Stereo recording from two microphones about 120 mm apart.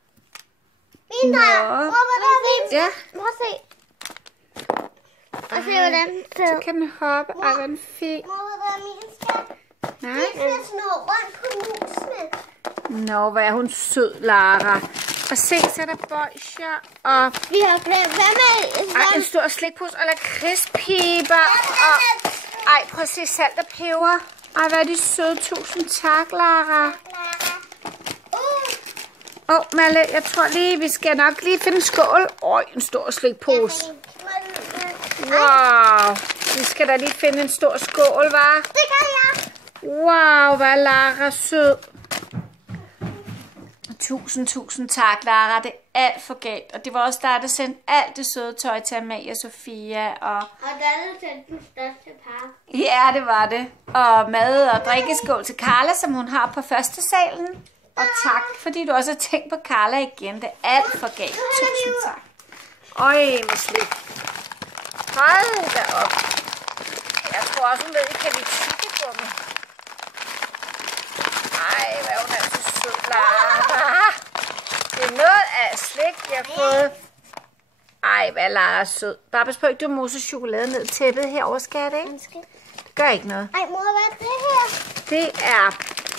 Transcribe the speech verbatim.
Pintar. Ja. Ja. Prøv at se. Og se hvordan. Så kan den hoppe. Ej, hvor den fint. Mor, hvad er min skat? Nej. Vi skal snurre rundt på musene. Nå, hvor er hun sød, Lara. Og se, så er der bolsjer og... Vi har glemt, hvad med... Ej, en stor slikpose og lakridspiber og... Ej, prøv at se salt og peber. Ej, hvad er de søde. Tusind tak, Lara. Åh, oh, Malle, jeg tror lige, vi skal nok lige finde en skål. Øj, en stor slikpose. Wow. Vi skal da lige finde en stor skål, hva'? Det kan jeg. Wow, hvad er Lara sød. Tusind, tusind tak, Lara. Det er alt for galt. Og det var også der, der sendte alt det søde tøj til Amalie og Sofia. Og, og der er sendt den største pakke. Ja, det var det. Og mad og drikkeskål til Carla, som hun har på første salen. Og tak, fordi du også har tænkt på Carla igen. Det er alt for galt. Tusind tak. Øj, med slik. Hold da op. Jeg tror også, hun ved, at kan vi tykke på dem. Ej, hvad er hun altså sød, Lara. Det er noget af slik, jeg har fået. Ej, hvad er Lara sød. Bare pas på, ikke du moser chokolade ned tæppet herovre, skat, ikke? Det gør ikke noget. Ej, mor, hvad er det her? Det er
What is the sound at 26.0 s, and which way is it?
A child's voice, 20° right (ahead or behind).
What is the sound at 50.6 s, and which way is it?
A woman's voice, 90° right.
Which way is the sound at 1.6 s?
20° right (ahead or behind).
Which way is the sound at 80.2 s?
20° left (ahead or behind).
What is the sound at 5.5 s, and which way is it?
A child's voice, 90° right.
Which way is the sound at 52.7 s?
Centre (ahead or behind).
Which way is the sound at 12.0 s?
20° left (ahead or behind).